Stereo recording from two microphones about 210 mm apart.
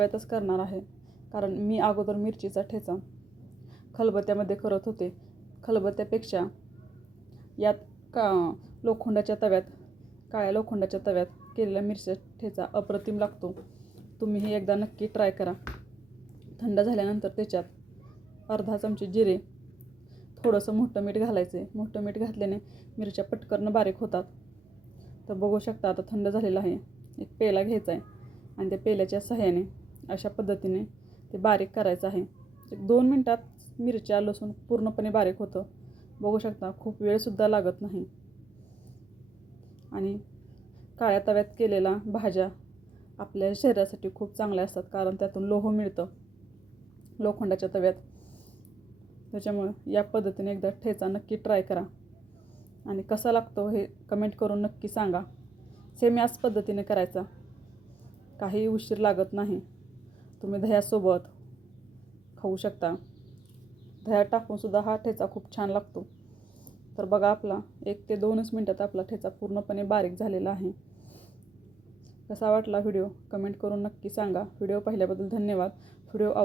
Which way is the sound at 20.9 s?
25° left (ahead or behind).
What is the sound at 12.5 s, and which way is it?
Speech, 20° left (ahead or behind).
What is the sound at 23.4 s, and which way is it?
Speech, 25° left (ahead or behind).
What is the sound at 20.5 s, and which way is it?
Speech, 5° left (ahead or behind).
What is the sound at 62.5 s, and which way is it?
A woman's voice, 20° left (ahead or behind).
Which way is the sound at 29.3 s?
25° left (ahead or behind).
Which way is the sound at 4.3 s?
20° left (ahead or behind).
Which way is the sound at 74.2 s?
25° left (ahead or behind).